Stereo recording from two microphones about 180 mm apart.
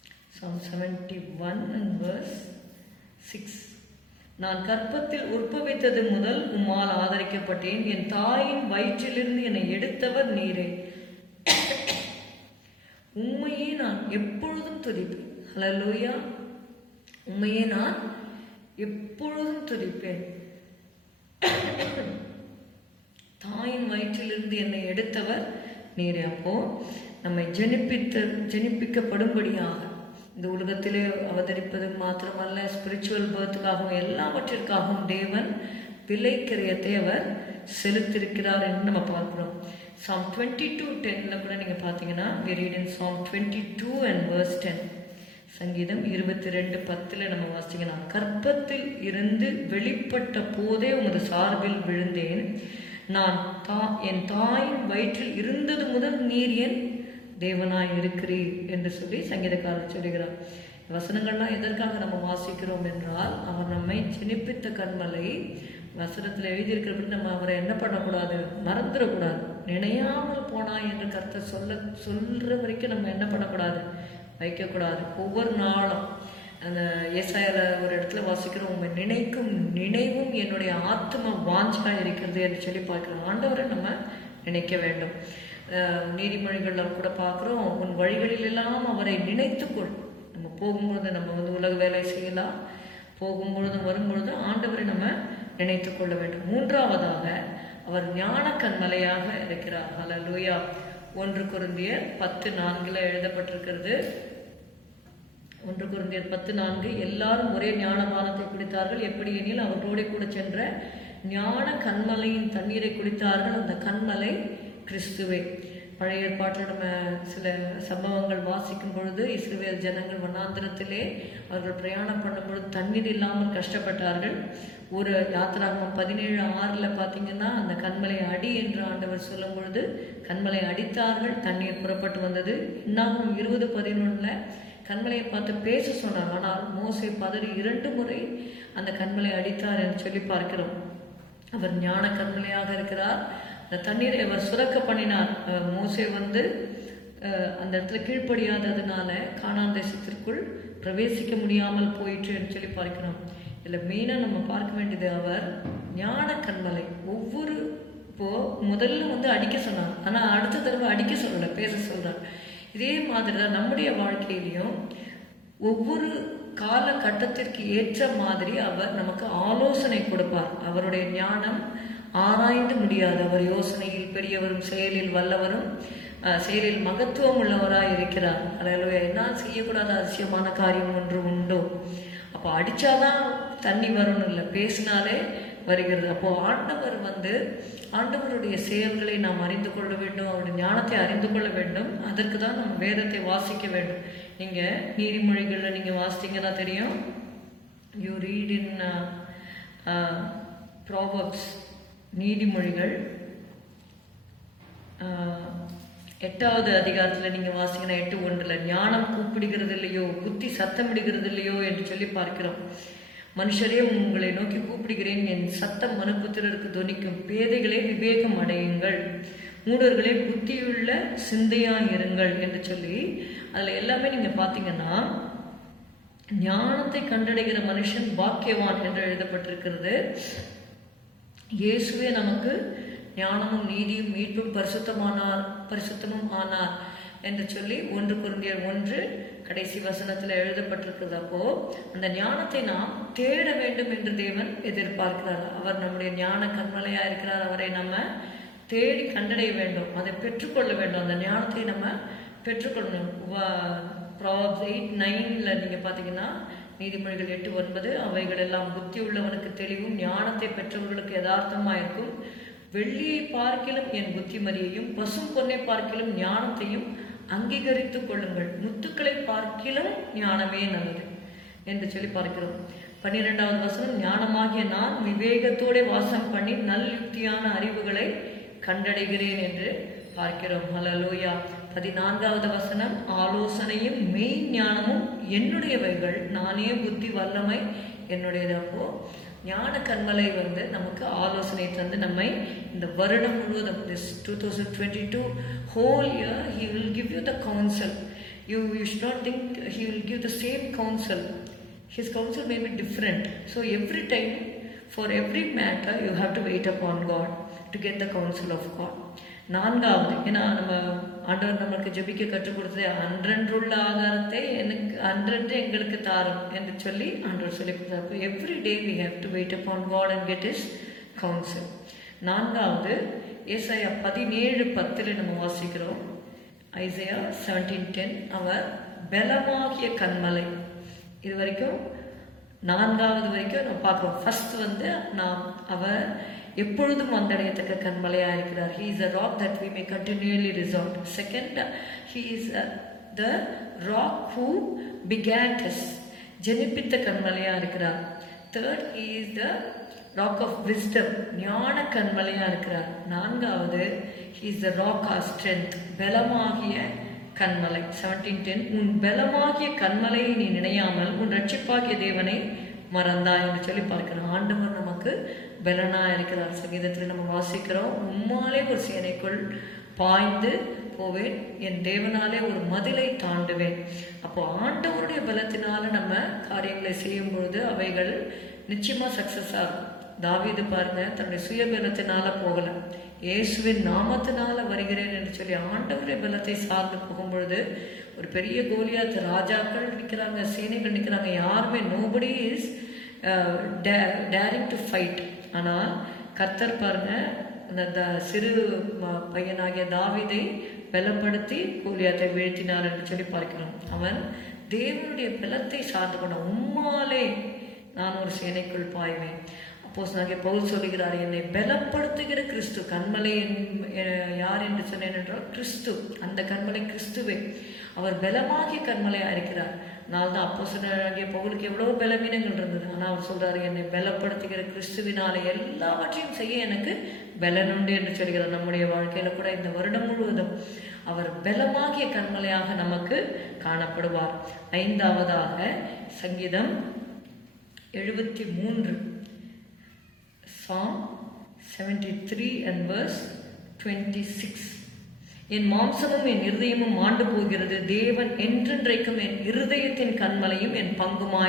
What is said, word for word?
Psalm seventy-one and verse six. நான் கற்பத்தில் உற்பவித்தது முதல் உம்மால் ஆதரிக்கப்பட்டேன். என் தாயின் வயிற்றிலிருந்து என்னை எடுத்தவர் நீரே. உம்மையே நான் எப்பொழுதும் துதிப்பேன். ஹல்லேலூயா. உம்மையே நான் எப்பொழுதும் துதிப்பேன். தாயின் வயிற்றிலிருந்து என்னை எடுத்தவர் நீரே. அப்போ நம்மை ஜெனிப்பித்த ஜெனிப்பிக்கப்படும்படியாக இந்த உலகத்திலே அவதரிப்பது மாத்திரமல்ல, ஸ்பிரிச்சுவல் பர்த்துக்காகவும் எல்லாவற்றிற்காகவும் தேவன் விலை கிரயத்தை அவர் செலுத்திருக்கிறார் என்று நம்ம பார்க்கிறோம். Psalm twenty-two ten கூட நீங்க பார்த்தீங்கன்னா, we read in Psalm twenty-two and verse ten. சங்கீதம் இருபத்தி ரெண்டு பத்துல நம்ம வாசிங்கன்னா, கற்பத்தில் இருந்து வெளிப்பட்ட போதே உமது சார்பில் விழுந்தேன். நான் தா என் தாயின் வயிற்றில் இருந்தது முதல் நீர் என் தேவனாய் இருக்கிறீர் என்று சொல்லி சங்கீதக்காரர் சொல்கிறார். வசனங்கள்லாம் எதற்காக நம்ம வாசிக்கிறோம் என்றால், அவர் நம்மை ஜெனிப்பித்த கண்மலை வசனத்தில் எழுதியிருக்கிறபடி நம்ம அவரை என்ன பண்ணக்கூடாது, மறந்துடக்கூடாது. நினையாமல் போனா என்று கர்த்தர் சொல்ல சொல்ற வரைக்கும் நம்ம என்ன பண்ணக்கூடாது, வைக்கக்கூடாது. ஒவ்வொரு நாளும் அந்த ஏசாயால ஒரு இடத்துல வாசிக்கிறோம், உங்க நினைக்கும் நினைவும் என்னுடைய ஆத்ம வாஞ்சா இருக்கிறது என்று சொல்லி பார்க்கிறோம். ஆண்டவரை நம்ம நினைக்க வேண்டும். நீதிமொழிகள்ல கூட பார்க்குறோம், உன் வழிகளில் எல்லாம் அவரை நினைத்துக்கொள். நம்ம போகும்பொழுது நம்ம வந்து உலக வேலை செய்யலாம், போகும்பொழுதும் வரும்பொழுதும் ஆண்டவரை நம்ம நினைத்து கொள்ள வேண்டும். மூன்றாவதாக அவர் ஞான கண்மலையாக இருக்கிறார். ஹல்லேலூயா. ஒன்று கொரிந்தியர் பத்து நான்குல எழுதப்பட்டிருக்கிறது. ஒன்று கொரிந்தியர் பத்து நான்கு, எல்லாரும் ஒரே ஞானபானத்தை குடித்தார்கள், எப்படி எனில் அவர்களோட கூட சென்ற ஞான கண்மலையின் தண்ணீரை குடித்தார்கள், அந்த கண்மலை கிறிஸ்துவே. பழைய ஏற்பாட்டில் நம்ம சில சம்பவங்கள் வாசிக்கும் பொழுது, இஸ்ரவேல் ஜனங்கள் வனாந்திரத்திலே அவர்கள் பிரயாணம் பண்ணும் பொழுது தண்ணீர் இல்லாமல் கஷ்டப்பட்டார்கள். ஒரு யாத்திராகமம் பதினேழு ஆறுல பார்த்தீங்கன்னா, அந்த கண்மலை அடி என்று ஆண்டவர் சொல்லும் பொழுது கண்மலை அடித்தார்கள், தண்ணீர் புறப்பட்டு வந்தது. இன்னும் இருபது பதினொன்னுல கண்மலையை பார்த்து பேச சொன்னார், ஆனால் மோசே பதறி இரண்டு முறை அந்த கண்மலை அடித்தார் என்று சொல்லி பார்க்கிறோம். அவர் ஞான கண்மலையாக இருக்கிறார். அந்த தண்ணீரை அவர் சுரக்க பண்ணினார். மோசே வந்து அந்த இடத்துல கீழ்ப்படியாததுனால கானான் தேசத்திற்குள் பிரவேசிக்க முடியாமல் போயிற்று என்று சொல்லி பார்க்கிறோம். இதில் மெயினாக நம்ம பார்க்க வேண்டியது, அவர் ஞான கண்மலை. ஒவ்வொரு இப்போ முதல்ல வந்து அடிக்க சொன்னார், ஆனால் அடுத்த தடவை அடிக்க சொல்லலை, பேச சொல்றார். இதே மாதிரி தான் நம்முடைய வாழ்க்கையிலையும் ஒவ்வொரு காலகட்டத்திற்கு ஏற்ற மாதிரி அவர் நமக்கு ஆலோசனை கொடுப்பார். அவருடைய ஞானம் ஆராய்ந்து முடியாது. அவர் யோசனையில் பெரியவரும் செயலில் வல்லவரும் செயலில் மகத்துவம் உள்ளவராய் இருக்கிறார். அல்லேலூயா. என்ன செய்யக்கூடாத அதிசயமான காரியம் ஒன்று உண்டோ? அப்போ அடிச்சாதான் தண்ணி வரும்னு இல்லை, பேசினாலே வருகிறது. அப்போ ஆண்டவர் வந்து ஆண்டவருடைய செயல்களை நாம் அறிந்து கொள்ள வேண்டும், அவருடைய ஞானத்தை அறிந்து கொள்ள வேண்டும். அதற்கு தான் நம்ம வேதத்தை வாசிக்க வேண்டும். நீங்க நீதிமொழிகளில் நீங்க வாசித்தீங்கன்னா தெரியும். யூ ரீட் இன் ப்ராவர்ப்ஸ், நீதிமொழிகள் எட்டாவது அதிகாரத்தில் நீங்கள் வாசிங்கன்னா எட்டு ஒன்றில், ஞானம் கூப்பிடுகிறது இல்லையோ, புத்தி சத்தமிடுகிறது இல்லையோ என்று சொல்லி பார்க்கிறோம். மனுஷரே உங்களை நோக்கி கூப்பிடுகிறேன், என் சத்தம் மனுபுத்திரருக்கு துணிக்கும். பேதைகளே விவேகம் அடையுங்கள், மூடர்களே புத்தியுள்ள சிந்தையாய் இருங்கள் என்று சொல்லி அதில் எல்லாமே நீங்கள் பார்த்தீங்கன்னா ஞானத்தை கண்டடைகிற மனுஷன் பாக்கியவான் என்று எழுதப்பட்டிருக்கிறது. இயேசுவே நமக்கு ஞானமும் நீதியும் மீட்பும் பரிசுத்தமானார் பரிசுத்தமும் ஆனார் என்று சொல்லி ஒன்று கொரிந்தியர் ஒன்று கடைசி வசனத்தில் எழுதப்பட்டிருக்கிறது. அப்போ அந்த ஞானத்தை நாம் தேட வேண்டும் என்று தேவன் எதிர்பார்க்கிறார். அவர் நம்முடைய ஞான கண்மலையா இருக்கிறார். அவரை நம்ம தேடி கண்டடைய வேண்டும், அதை பெற்றுக்கொள்ள வேண்டும். அந்த ஞானத்தை நம்ம பெற்றுக்கொள்ளணும். ப்ராவர்ப்ஸ் எயிட் நைன்ல நீங்க பாத்தீங்கன்னா, நீதிமொழிகள் எட்டு ஒன்பது, அவைகள் எல்லாம் புத்தி உள்ளவனுக்கு தெளிவும் ஞானத்தை பெற்றவர்களுக்கு யதார்த்தமா இருக்கும். வெள்ளியை பார்க்கிலும் என் புத்திமதியையும் பசும் பொன்னை பார்க்கிலும் ஞானத்தையும் அங்கீகரித்துக் கொள்ளுங்கள். முத்துக்களை பார்க்கிலும் ஞானமே நல்லது என்று சொல்லி பார்க்கிறோம். பன்னிரெண்டாவது வசனம், ஞானமாகிய நான் விவேகத்தோட வாசம் பண்ணி நல் யுக்தியான அறிவுகளை கண்டடைகிறேன் என்று பார்க்கிறோம். ஹல்லேலூயா. பதினான்காவது வசனம், ஆலோசனையும் மெய் ஞானமும் என்னுடையவைகள், நானே புத்தி வல்லமை என்னுடையது. அப்போ ஞான கண்மலை வந்து நமக்கு ஆலோசனை தந்து நம்மை இந்த வருடம் முழுவதும், this two thousand twenty-two whole year, he will give you the counsel. You, you should not think he will give the same counsel. His counsel may be different. So every time, for every matter, you have to wait upon God to get the counsel of God. நான்காவது, ஏன்னா நம்ம ஆண்டவர் நமக்கு ஜெபிக்க கற்றுக் கொடுத்தது, அன்றன்றுள்ள ஆகாரத்தை எனக்கு அன்றன்று எங்களுக்கு தாரும் என்று சொல்லி ஆண்டவர் சொல்லி கொடுத்தாரு. Every day we have to wait upon God and get his counsel. நான்காவது, ஏசாயா பதினேழு பத்தில் நம்ம வாசிக்கிறோம். ஐசையா செவன்டீன் டென், அவர் பலமாகிய கண்மலை. இது வரைக்கும் நான்காவது வரைக்கும் நம்ம பார்க்கிறோம். ஃபர்ஸ்ட் வந்து நாம் அவர் எப்பொழுதும் வந்தடையத்தக்க கண்மலையா இருக்கிறார். He is a rock that we may continually resort. Second, he is uh, the rock who begat us. ஜெனிப்பித்த கண்மலையா இருக்கிறார். Third, he is the rock of wisdom. ஞான கண்மலையா இருக்கிறார். நான்காவது, he is the rock of strength. பலமாகிய கண்மலை. Seventeen ten, உன் பலமாகிய கண்மலையை நீ நினையாமல் உன் ரட்சிப்பாகிய தேவனை மறந்தா என்று சொல்லி பார்க்கிறோம். ஆண்டவர் நமக்கு பலனா இருக்கிறார். சங்கீதத்தில் நம்ம வாசிக்கிறோம், உம்மாலே ஒரு சேனைக்குள் பாய்ந்து போவேன், என் தேவனாலே ஒரு மதிலை தாண்டுவேன். அப்போ ஆண்டவருடைய பலத்தினால நம்ம காரியங்களை செய்யும் பொழுது அவைகள் நிச்சயமா சக்சஸ் ஆகும். தாவீது பாருங்க, தன்னுடைய சுயபலத்தினால போகல, இயேசுவின் நாமத்தினால வருகிறேன் என்று சொல்லி ஆண்டவருடைய பலத்தை சார்ந்து போகும் பொழுது ஒரு பெரிய கோலியாத் ராஜாக்கள் நிற்கிறாங்க, சேனைகள் நிற்கிறாங்க, யாருமே nobody is uh, daring to fight. ஆனால் கர்த்தர் பாருங்க அந்த சிறு பையனாகிய தாவீதை பலப்படுத்தி கோலியாத்தை வீழ்த்தினார் என்று சொல்லி பார்க்கிறோம். அவன் தேவனுடைய பலத்தை சார்ந்து கொண்ட, உம்மாலே நான் ஒரு சேனைக்குள் பாய்வேன். அப்போஸ்தலனாகிய பவுல் சொல்லுகிறார், என்னை பலப்படுத்துகிற கிறிஸ்து. கண்மலை யார் என்று சொன்னேன் என்றால் கிறிஸ்து. அந்த கண்மலை கிறிஸ்துவே. அவர் பலமாகிய கண்மலையா இருக்கிறார். நாள் தான் அப்போஸ்தலனாகிய பவுலுக்கு எவ்வளவு பலவீனங்கள் இருந்தது. ஆனால் அவர் சொல்றாரு, என்னை பலப்படுத்துகிற கிறிஸ்துவினால எல்லாவற்றையும் செய்ய எனக்கு பலன் உண்டு என்று சொல்கிறார். நம்முடைய வாழ்க்கையில கூட இந்த வருடம் முழுவதும் அவர் பலமாகிய கண்மலையாக நமக்கு காணப்படுவார். ஐந்தாவதாக சங்கீதம் எழுபத்தி மூன்று, Psalm seventy-three and verse twenty-six. என் மாம்சமும் என் இருதயமும் மாண்டு போகிறது, தேவன் என்றென்றைக்கும் என் இருதயத்தின் கண்மலையும் என் பங்குமாய்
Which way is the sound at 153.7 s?
55° left (ahead or behind).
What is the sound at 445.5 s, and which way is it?
A woman's voice, 55° left (ahead or behind).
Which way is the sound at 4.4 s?
55° left (ahead or behind).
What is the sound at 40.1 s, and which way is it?
Speech, 55° left (ahead or behind).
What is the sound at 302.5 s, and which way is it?
A woman's voice, 55° left (ahead or behind).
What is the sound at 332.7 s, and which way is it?
A man's voice, 55° left (ahead or behind).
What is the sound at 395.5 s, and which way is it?
A woman's voice, 55° left (ahead or behind).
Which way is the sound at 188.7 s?
55° left (ahead or behind).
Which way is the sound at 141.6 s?
55° left (ahead or behind).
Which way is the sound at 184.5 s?
55° left (ahead or behind).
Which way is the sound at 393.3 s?
55° left (ahead or behind).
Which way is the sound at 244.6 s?
55° left (ahead or behind).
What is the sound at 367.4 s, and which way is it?
Speech, 50° left (ahead or behind).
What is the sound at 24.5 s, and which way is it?
A man's voice, 55° left (ahead or behind).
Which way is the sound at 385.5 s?
55° left (ahead or behind).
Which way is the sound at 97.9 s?
55° left (ahead or behind).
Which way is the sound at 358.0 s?
55° left (ahead or behind).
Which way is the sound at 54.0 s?
55° left (ahead or behind).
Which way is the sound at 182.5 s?
55° left (ahead or behind).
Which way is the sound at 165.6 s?
55° left (ahead or behind).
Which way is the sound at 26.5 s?
55° left (ahead or behind).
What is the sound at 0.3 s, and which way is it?
Speech, 55° left (ahead or behind).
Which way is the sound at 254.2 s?
55° left (ahead or behind).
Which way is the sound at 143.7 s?
55° left (ahead or behind).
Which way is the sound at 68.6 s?
55° left (ahead or behind).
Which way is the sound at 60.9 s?
55° left (ahead or behind).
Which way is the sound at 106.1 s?
55° left (ahead or behind).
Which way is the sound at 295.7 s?
55° left (ahead or behind).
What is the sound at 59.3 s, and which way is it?
A woman's voice, 50° left (ahead or behind).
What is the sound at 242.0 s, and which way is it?
Speech, 55° left (ahead or behind).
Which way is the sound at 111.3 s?
55° left (ahead or behind).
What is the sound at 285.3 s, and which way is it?
A woman's voice, 55° left (ahead or behind).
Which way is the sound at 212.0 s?
55° left (ahead or behind).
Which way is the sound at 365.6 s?
55° left (ahead or behind).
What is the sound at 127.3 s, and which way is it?
A woman's voice, 55° left (ahead or behind).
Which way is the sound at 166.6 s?
55° left (ahead or behind).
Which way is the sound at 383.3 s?
55° left (ahead or behind).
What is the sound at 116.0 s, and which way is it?
A woman's voice, 55° left (ahead or behind).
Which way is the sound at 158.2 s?
55° left (ahead or behind).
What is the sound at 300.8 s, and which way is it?
A woman's voice, 55° left (ahead or behind).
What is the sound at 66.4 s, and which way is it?
Speech, 55° left (ahead or behind).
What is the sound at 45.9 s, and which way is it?
A man's voice, 50° left (ahead or behind).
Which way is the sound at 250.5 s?
55° left (ahead or behind).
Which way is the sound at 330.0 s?
50° left (ahead or behind).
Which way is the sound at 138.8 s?
55° left (ahead or behind).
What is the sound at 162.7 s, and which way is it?
A woman's voice, 55° left (ahead or behind).